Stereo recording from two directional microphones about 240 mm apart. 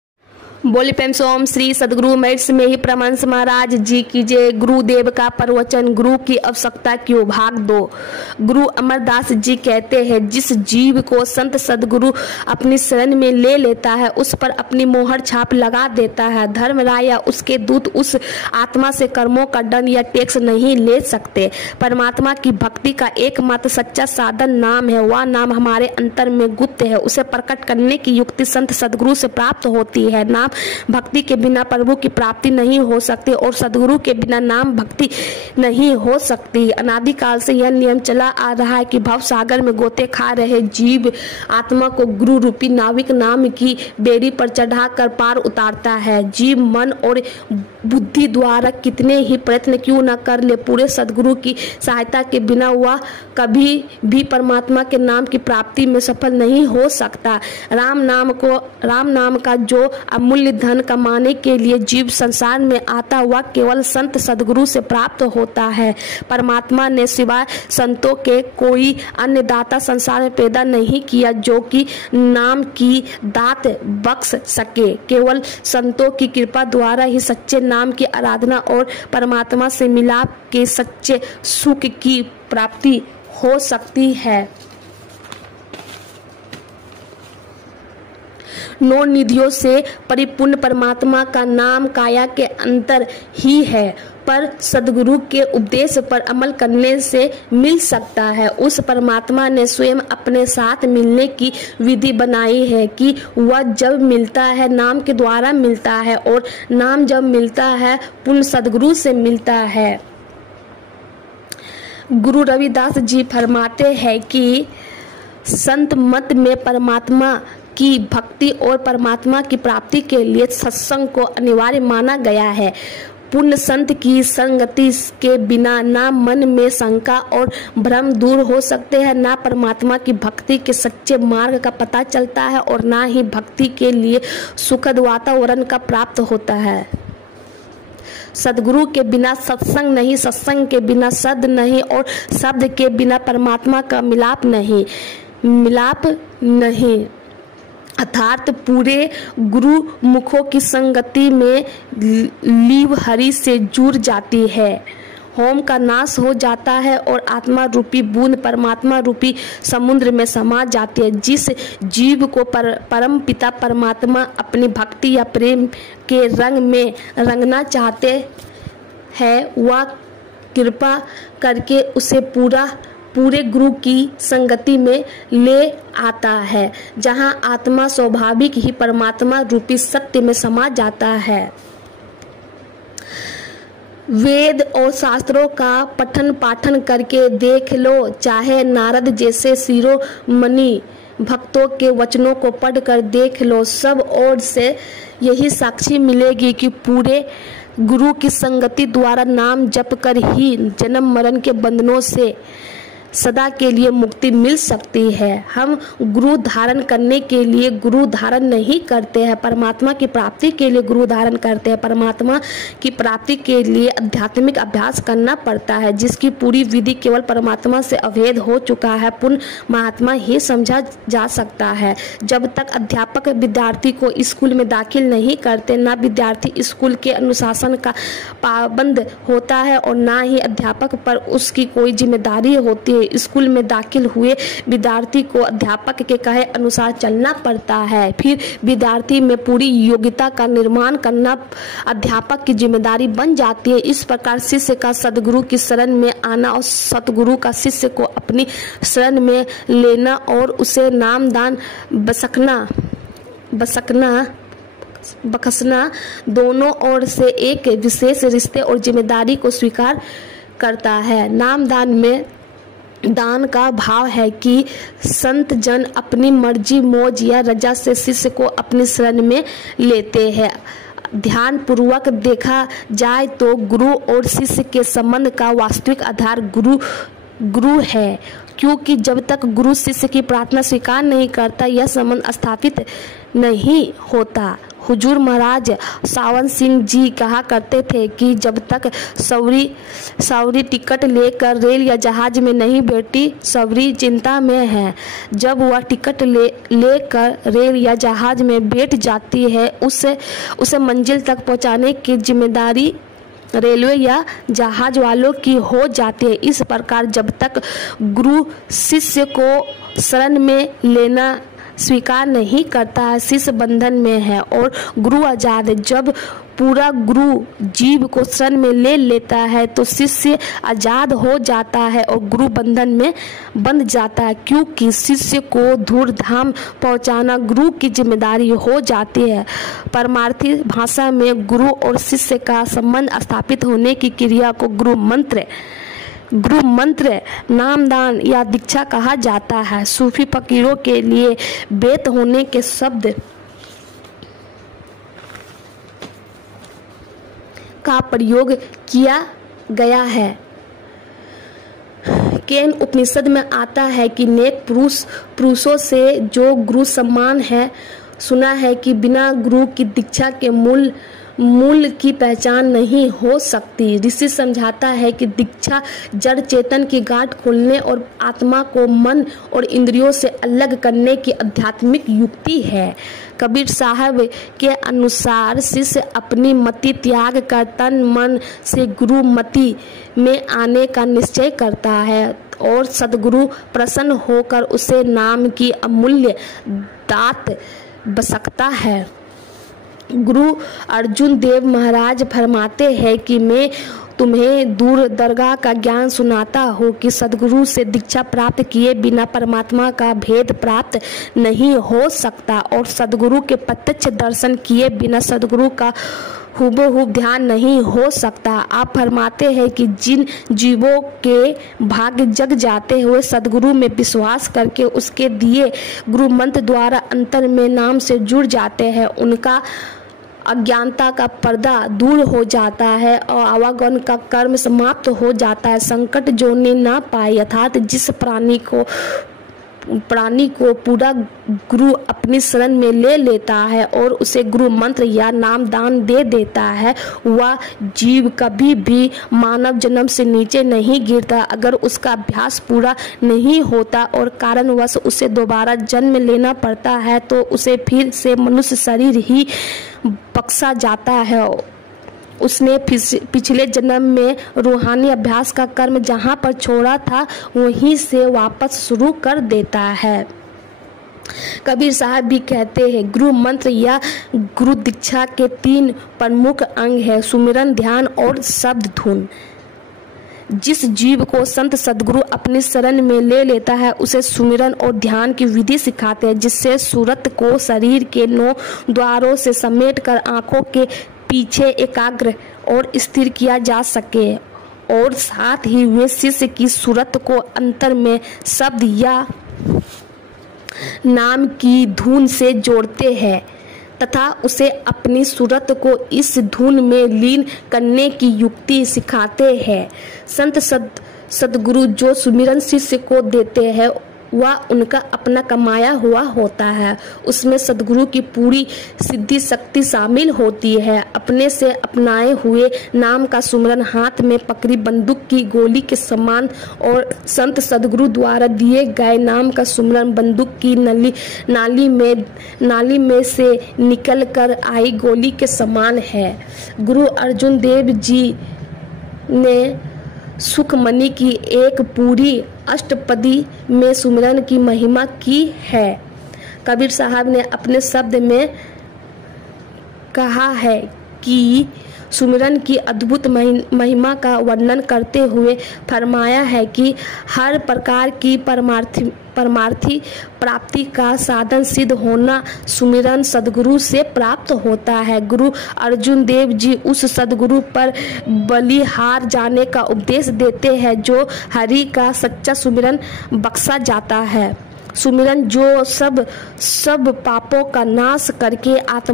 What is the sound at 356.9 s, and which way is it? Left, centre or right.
A woman's voice, left.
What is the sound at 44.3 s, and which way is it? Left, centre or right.
A woman's voice, left.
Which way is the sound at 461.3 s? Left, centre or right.
Left.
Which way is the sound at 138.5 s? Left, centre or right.
Left.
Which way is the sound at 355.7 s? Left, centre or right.
Left.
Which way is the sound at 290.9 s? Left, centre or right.
Left.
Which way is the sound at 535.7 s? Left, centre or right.
Left.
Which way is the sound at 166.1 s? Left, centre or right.
Left.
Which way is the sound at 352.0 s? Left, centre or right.
Left.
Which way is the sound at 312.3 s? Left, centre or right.
Left.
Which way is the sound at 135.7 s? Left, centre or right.
Left.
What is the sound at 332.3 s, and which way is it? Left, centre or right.
A woman's voice, left.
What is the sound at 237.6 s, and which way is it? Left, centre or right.
A woman's voice, left.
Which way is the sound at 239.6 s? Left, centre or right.
Left.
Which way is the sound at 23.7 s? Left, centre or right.
Left.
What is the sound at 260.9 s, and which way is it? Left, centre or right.
A woman's voice, left.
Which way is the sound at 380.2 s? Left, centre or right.
Left.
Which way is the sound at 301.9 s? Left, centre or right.
Left.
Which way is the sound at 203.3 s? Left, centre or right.
Left.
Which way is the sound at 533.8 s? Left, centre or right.
Left.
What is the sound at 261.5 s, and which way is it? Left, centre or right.
A woman's voice, left.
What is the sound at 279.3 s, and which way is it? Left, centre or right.
A woman's voice, left.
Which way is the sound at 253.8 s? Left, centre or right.
Left.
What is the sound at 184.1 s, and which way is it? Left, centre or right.
A woman's voice, left.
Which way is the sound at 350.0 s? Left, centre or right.
Left.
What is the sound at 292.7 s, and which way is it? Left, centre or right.
A woman's voice, left.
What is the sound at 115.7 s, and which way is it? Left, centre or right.
A woman's voice, left.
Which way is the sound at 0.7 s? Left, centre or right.
Left.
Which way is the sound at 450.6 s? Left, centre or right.
Left.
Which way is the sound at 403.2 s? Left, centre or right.
Left.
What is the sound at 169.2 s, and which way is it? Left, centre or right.
A woman's voice, left.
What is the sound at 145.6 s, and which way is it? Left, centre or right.
A woman's voice, left.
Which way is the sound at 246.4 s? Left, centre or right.
Left.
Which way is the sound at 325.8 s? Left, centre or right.
Left.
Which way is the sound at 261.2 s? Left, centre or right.
Left.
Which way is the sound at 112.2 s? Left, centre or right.
Left.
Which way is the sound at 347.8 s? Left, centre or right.
Left.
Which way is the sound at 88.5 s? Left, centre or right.
Left.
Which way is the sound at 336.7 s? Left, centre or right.
Left.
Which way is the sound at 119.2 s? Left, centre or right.
Left.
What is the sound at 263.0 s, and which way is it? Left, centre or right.
A woman's voice, left.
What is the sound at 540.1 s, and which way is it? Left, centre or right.
A woman's voice, left.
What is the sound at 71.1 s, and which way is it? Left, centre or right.
A woman's voice, left.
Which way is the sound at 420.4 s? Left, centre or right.
Left.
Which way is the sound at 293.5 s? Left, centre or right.
Left.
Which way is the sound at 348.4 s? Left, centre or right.
Left.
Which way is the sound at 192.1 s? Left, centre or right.
Left.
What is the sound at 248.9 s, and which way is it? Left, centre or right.
A woman's voice, left.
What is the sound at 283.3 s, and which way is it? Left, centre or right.
A woman's voice, left.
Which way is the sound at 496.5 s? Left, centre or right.
Left.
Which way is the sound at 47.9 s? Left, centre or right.
Left.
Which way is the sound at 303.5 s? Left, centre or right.
Left.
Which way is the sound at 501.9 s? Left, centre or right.
Left.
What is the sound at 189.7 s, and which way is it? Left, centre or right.
A woman's voice, left.